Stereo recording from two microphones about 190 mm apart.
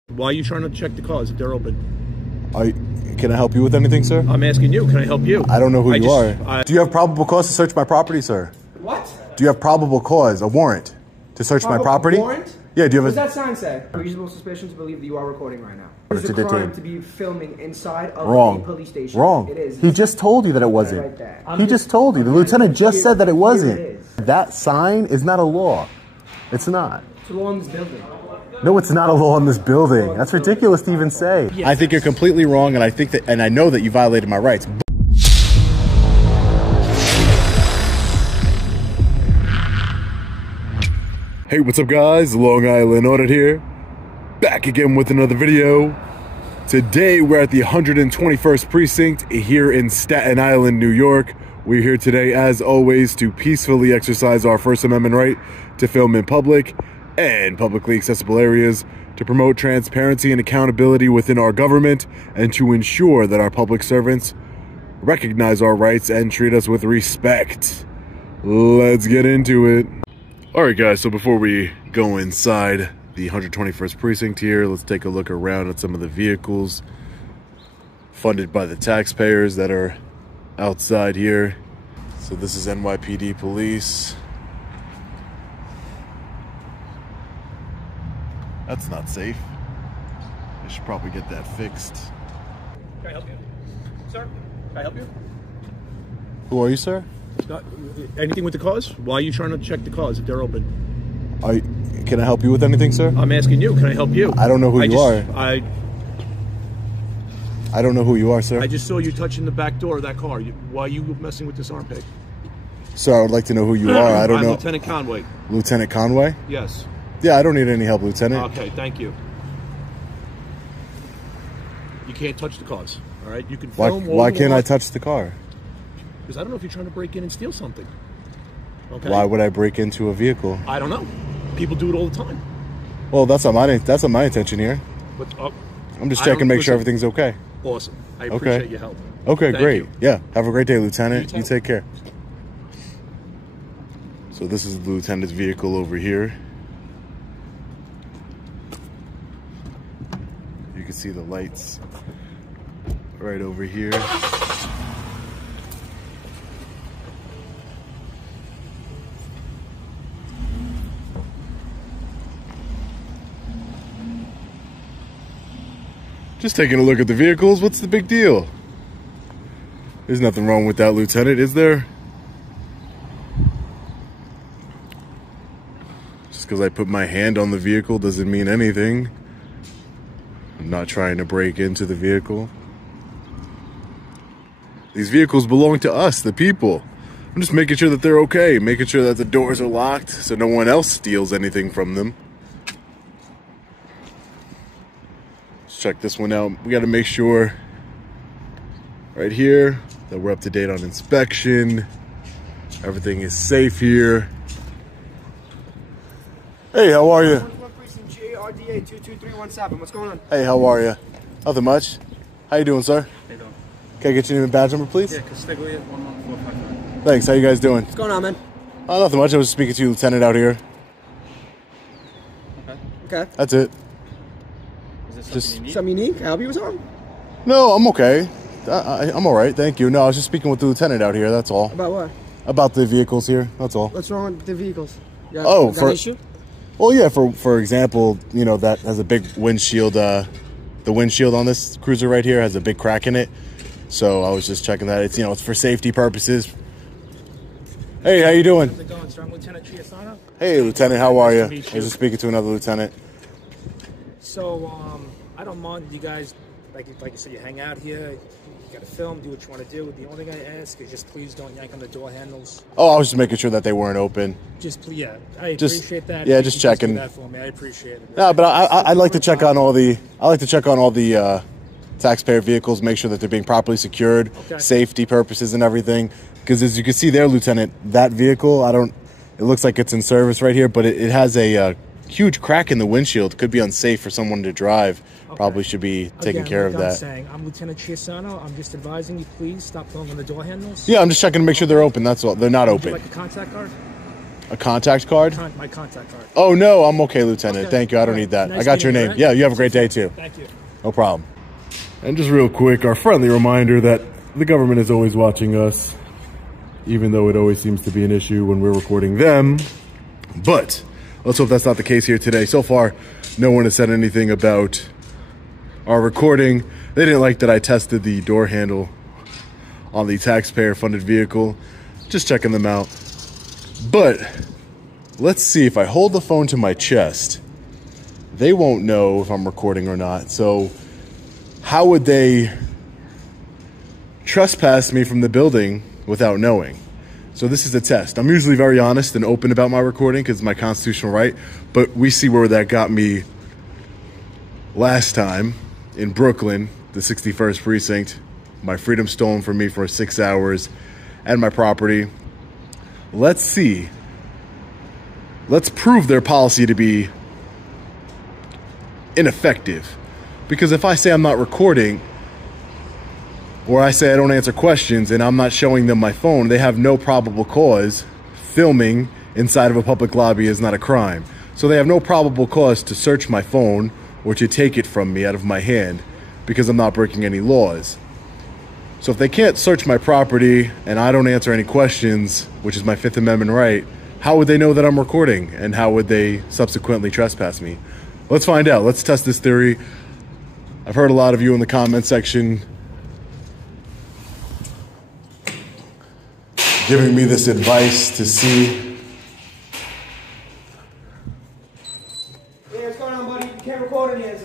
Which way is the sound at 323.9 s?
Centre (ahead or behind).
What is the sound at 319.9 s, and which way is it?
Speech, 5° right (ahead or behind).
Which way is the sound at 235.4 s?
10° right (ahead or behind).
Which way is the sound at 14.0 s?
30° right (ahead or behind).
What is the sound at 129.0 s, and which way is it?
Speech, 10° right (ahead or behind).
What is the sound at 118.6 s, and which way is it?
Speech, centre (ahead or behind).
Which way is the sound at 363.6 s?
5° right (ahead or behind).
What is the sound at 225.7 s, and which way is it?
A man's voice, 10° left (ahead or behind).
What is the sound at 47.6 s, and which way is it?
Speech, 15° right (ahead or behind).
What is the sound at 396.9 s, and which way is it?
Speech, 5° right (ahead or behind).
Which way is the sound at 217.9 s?
Centre (ahead or behind).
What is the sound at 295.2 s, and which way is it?
Speech, 10° left (ahead or behind).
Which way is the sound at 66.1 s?
10° right (ahead or behind).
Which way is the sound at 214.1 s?
15° right (ahead or behind).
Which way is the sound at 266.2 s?
5° right (ahead or behind).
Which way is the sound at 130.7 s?
Centre (ahead or behind).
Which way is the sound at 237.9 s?
15° right (ahead or behind).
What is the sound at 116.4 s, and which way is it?
Speech, centre (ahead or behind).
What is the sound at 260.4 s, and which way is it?
Speech, 15° left (ahead or behind).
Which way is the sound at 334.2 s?
10° right (ahead or behind).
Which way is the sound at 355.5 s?
10° right (ahead or behind).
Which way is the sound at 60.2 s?
10° right (ahead or behind).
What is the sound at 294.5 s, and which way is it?
Speech, 5° right (ahead or behind).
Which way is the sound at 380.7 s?
5° right (ahead or behind).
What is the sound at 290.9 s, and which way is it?
Speech, 5° right (ahead or behind).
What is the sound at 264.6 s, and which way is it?
A man's voice, 15° left (ahead or behind).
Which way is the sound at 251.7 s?
10° right (ahead or behind).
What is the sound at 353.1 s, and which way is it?
Speech, 10° right (ahead or behind).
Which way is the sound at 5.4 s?
15° right (ahead or behind).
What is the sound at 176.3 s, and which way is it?
Speech, 10° right (ahead or behind).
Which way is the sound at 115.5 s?
15° right (ahead or behind).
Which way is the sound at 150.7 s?
10° right (ahead or behind).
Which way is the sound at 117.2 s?
15° right (ahead or behind).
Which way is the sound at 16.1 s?
15° right (ahead or behind).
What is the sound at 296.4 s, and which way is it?
Speech, 5° right (ahead or behind).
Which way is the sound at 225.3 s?
5° right (ahead or behind).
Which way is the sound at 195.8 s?
5° right (ahead or behind).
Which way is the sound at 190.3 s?
Centre (ahead or behind).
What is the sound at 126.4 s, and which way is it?
Speech, 5° right (ahead or behind).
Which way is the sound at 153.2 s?
5° right (ahead or behind).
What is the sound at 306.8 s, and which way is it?
Speech, 10° right (ahead or behind).